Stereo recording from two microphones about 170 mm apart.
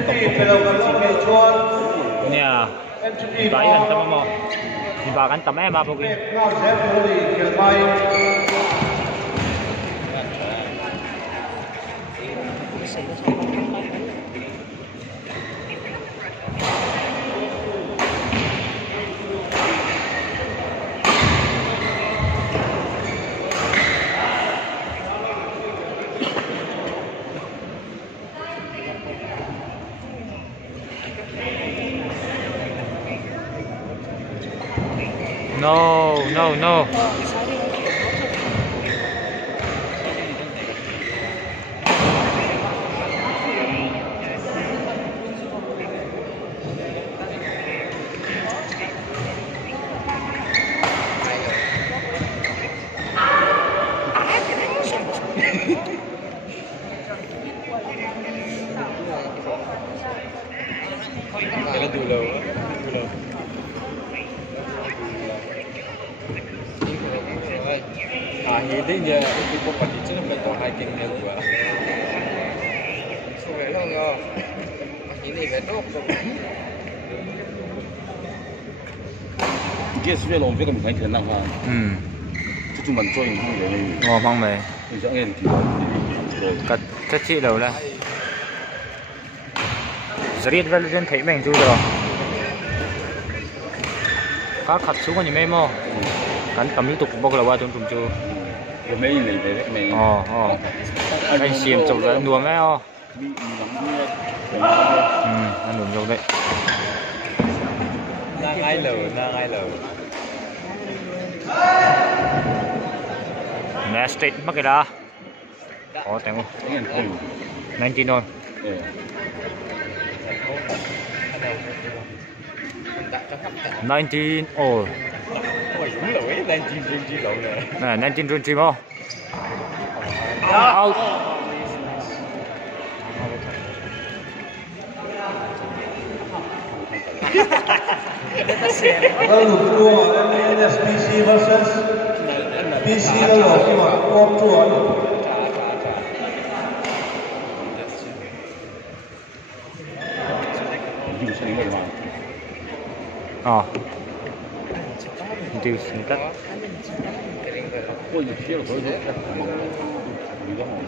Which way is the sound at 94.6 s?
30° right (ahead or behind).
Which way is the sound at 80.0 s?
55° right (ahead or behind).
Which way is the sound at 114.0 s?
10° right (ahead or behind).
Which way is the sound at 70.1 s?
60° left (ahead or behind).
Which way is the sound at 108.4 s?
60° left (ahead or behind).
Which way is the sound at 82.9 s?
55° right (ahead or behind).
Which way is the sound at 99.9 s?
35° right (ahead or behind).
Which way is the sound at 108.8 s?
55° left (ahead or behind).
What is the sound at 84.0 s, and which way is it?
Speech, 20° right (ahead or behind).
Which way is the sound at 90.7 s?
15° left (ahead or behind).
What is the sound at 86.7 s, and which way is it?
Speech, 20° right (ahead or behind).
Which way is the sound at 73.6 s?
55° left (ahead or behind).